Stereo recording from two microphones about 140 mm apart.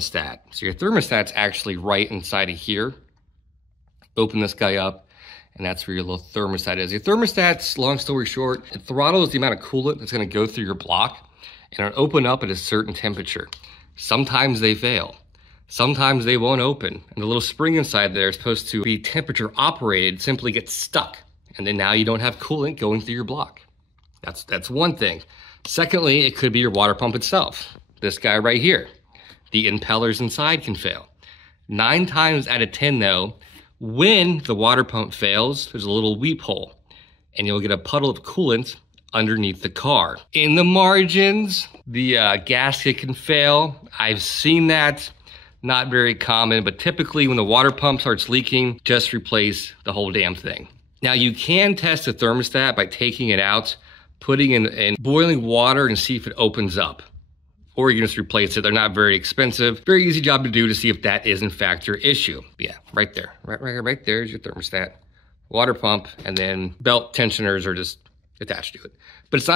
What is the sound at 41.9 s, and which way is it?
Speech, 20° right (ahead or behind).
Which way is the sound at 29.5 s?
40° right (ahead or behind).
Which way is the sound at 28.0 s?
25° right (ahead or behind).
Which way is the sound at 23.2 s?
40° right (ahead or behind).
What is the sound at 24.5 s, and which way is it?
Speech, 30° right (ahead or behind).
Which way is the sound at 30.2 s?
55° right (ahead or behind).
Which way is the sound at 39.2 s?
40° right (ahead or behind).